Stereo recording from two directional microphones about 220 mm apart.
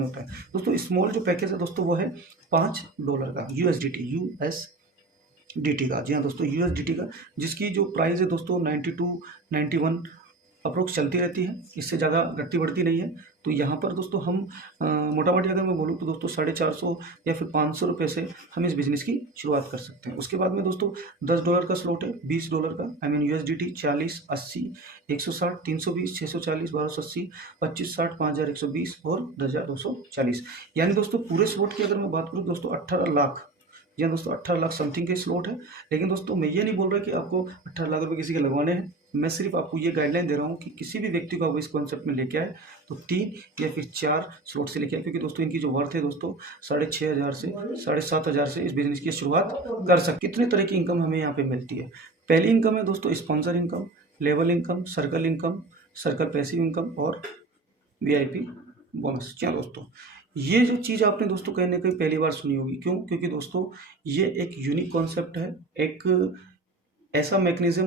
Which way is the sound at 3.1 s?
45° right (ahead or behind).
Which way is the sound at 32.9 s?
45° right (ahead or behind).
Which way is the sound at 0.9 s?
50° right (ahead or behind).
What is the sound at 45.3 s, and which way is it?
Speech, 45° right (ahead or behind).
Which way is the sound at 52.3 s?
45° right (ahead or behind).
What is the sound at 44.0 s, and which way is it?
Speech, 45° right (ahead or behind).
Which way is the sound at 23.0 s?
45° right (ahead or behind).